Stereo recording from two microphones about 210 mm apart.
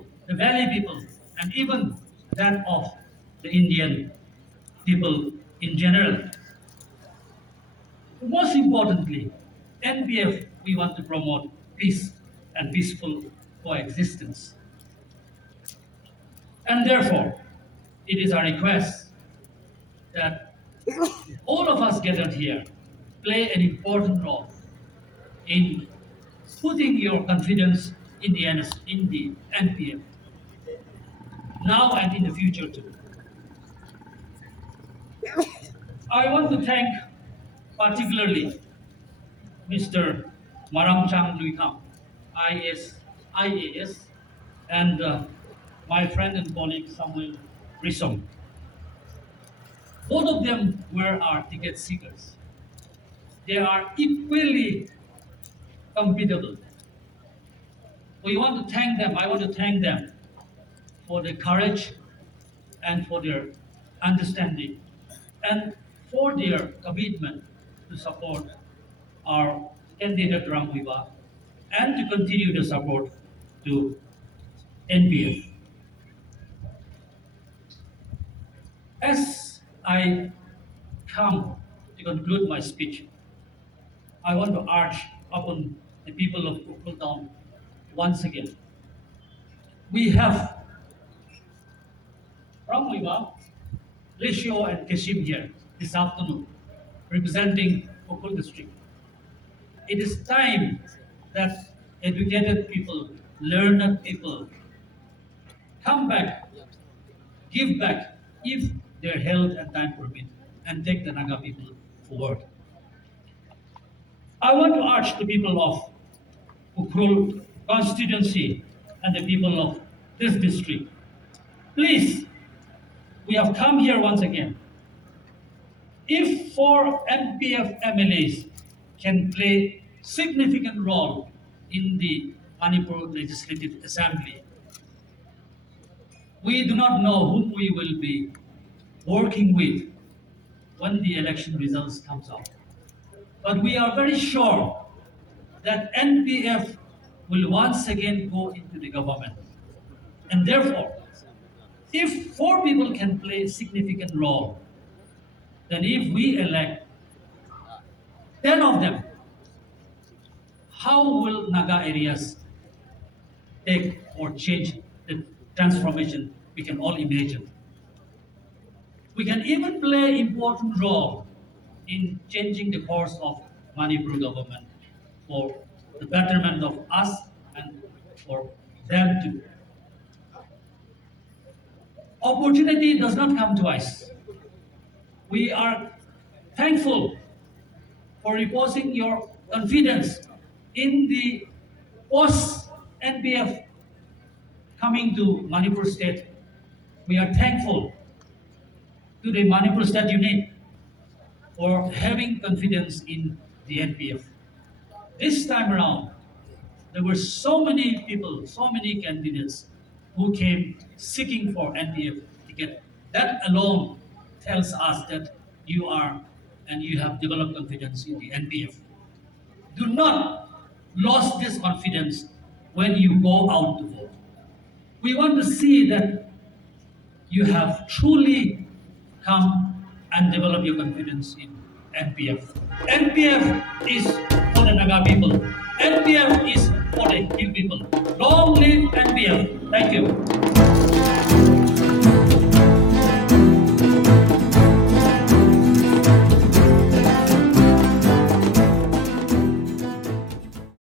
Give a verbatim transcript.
the valley people, and even that of the Indian people in general. Most importantly, N P F, we want to promote peace and peaceful coexistence. And therefore, it is our request that all of us gathered here play an important role in putting your confidence in the, in the N P F, now and in the future too. I want to thank particularly Mister Marangchang Luitang, I A S, and uh, my friend and colleague Samuel Risong. Both of them were our ticket seekers. They are equally compatible. We want to thank them, I want to thank them for their courage and for their understanding and for their commitment to support our candidate Ramwiwa and to continue the support to N P F. As I come to conclude my speech, I want to urge upon the people of Kukultan once again. We have Ramwiwa, Lesho and Keshim here this afternoon, representing Ukul district. It is time that educated people, learned people come back, give back if their health and time permit, and take the Naga people forward. I want to urge the people of Ukhrul constituency and the people of this district, please, we have come here once again. If four N P F M L As can play significant role in the Manipur Legislative Assembly, we do not know whom we will be working with when the election results comes out. But we are very sure that N P F will once again go into the government. And therefore, if four people can play a significant role, then if we elect ten of them, how will Naga areas take or change the transformation we can all imagine? We can even play an important role in changing the course of Manipur government for the betterment of us and for them too. Opportunity does not come to us. We are thankful for reposing your confidence in the post-N P F coming to Manipur State. We are thankful to the Manipur State Unit for having confidence in the N P F. This time around, there were so many people, so many candidates who came seeking for N P F ticket. That alone tells us that you are and you have developed confidence in the N P F. Do not lose this confidence when you go out to vote. We want to see that you have truly come and develop your confidence in N P F. N P F is for the Naga people. N P F is for the Hill people. Long live N P F. Thank you.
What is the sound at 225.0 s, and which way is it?
A man's voice, 35° right (ahead or behind).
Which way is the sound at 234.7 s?
35° right (ahead or behind).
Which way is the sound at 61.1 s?
35° right (ahead or behind).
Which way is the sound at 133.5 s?
35° right (ahead or behind).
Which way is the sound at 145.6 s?
35° right (ahead or behind).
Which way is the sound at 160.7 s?
35° right (ahead or behind).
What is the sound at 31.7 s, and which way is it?
A man's voice, 35° right (ahead or behind).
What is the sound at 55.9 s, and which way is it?
A man's voice, 30° right (ahead or behind).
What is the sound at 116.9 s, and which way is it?
A woman's voice, 35° right (ahead or behind).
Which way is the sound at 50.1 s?
35° right (ahead or behind).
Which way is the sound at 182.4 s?
35° right (ahead or behind).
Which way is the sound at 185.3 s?
35° right (ahead or behind).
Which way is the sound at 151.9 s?
35° right (ahead or behind).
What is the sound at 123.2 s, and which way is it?
A woman's voice, 35° right (ahead or behind).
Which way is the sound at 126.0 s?
35° right (ahead or behind).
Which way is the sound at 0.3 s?
35° right (ahead or behind).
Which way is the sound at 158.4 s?
35° right (ahead or behind).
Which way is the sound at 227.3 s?
35° right (ahead or behind).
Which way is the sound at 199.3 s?
30° right (ahead or behind).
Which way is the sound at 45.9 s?
35° right (ahead or behind).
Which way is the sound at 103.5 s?
30° right (ahead or behind).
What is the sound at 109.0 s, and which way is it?
A man's voice, 35° right (ahead or behind).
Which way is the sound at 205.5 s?
35° right (ahead or behind).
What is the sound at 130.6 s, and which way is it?
A woman's voice, 30° right (ahead or behind).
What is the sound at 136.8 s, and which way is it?
A man's voice, 30° right (ahead or behind).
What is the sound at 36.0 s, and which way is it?
A man's voice, 30° right (ahead or behind).